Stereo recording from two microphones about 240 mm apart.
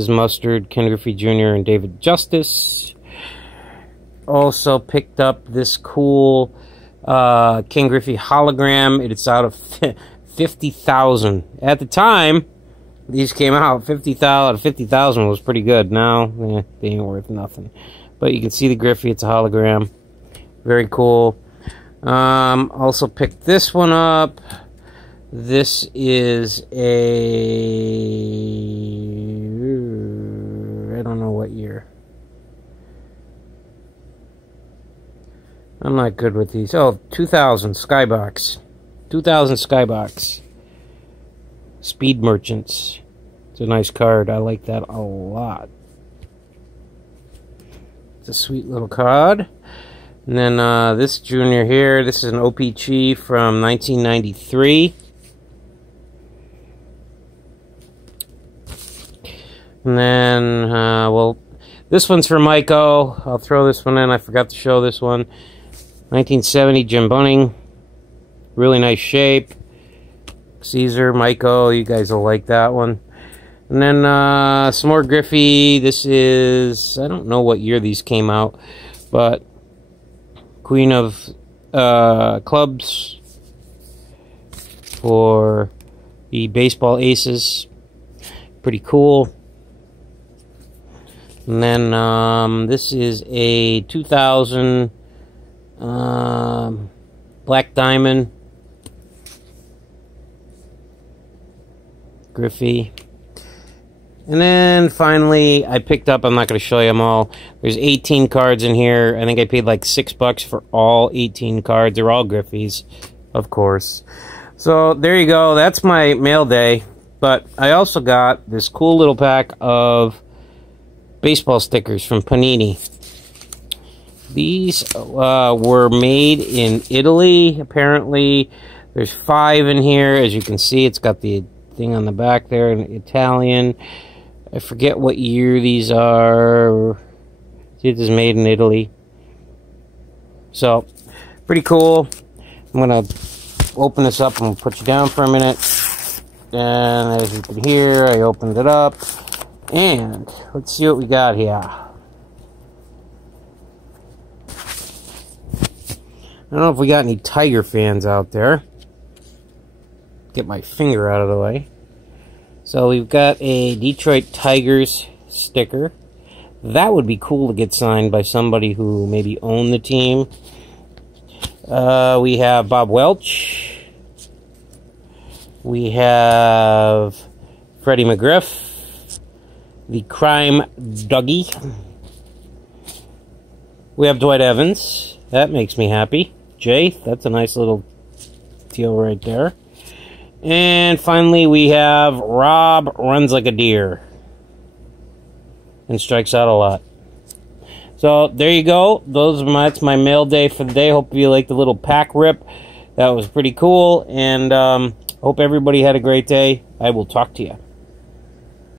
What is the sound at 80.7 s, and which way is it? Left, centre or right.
Speech, centre.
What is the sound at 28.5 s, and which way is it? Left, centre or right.
Music, centre.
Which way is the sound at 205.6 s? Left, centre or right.
Centre.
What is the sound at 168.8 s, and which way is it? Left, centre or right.
Speech, centre.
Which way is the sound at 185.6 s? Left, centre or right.
Centre.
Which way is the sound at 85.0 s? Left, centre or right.
Centre.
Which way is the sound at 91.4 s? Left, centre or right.
Centre.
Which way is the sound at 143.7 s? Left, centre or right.
Centre.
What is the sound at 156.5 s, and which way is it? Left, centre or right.
Speech, centre.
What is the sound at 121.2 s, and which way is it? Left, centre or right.
Speech, centre.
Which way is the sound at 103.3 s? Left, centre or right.
Centre.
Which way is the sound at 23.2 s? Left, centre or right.
Centre.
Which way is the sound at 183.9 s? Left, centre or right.
Centre.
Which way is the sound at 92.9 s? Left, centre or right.
Centre.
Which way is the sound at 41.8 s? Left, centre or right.
Centre.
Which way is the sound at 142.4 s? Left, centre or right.
Centre.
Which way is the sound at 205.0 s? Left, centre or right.
Centre.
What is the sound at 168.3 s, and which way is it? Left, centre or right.
Speech, left.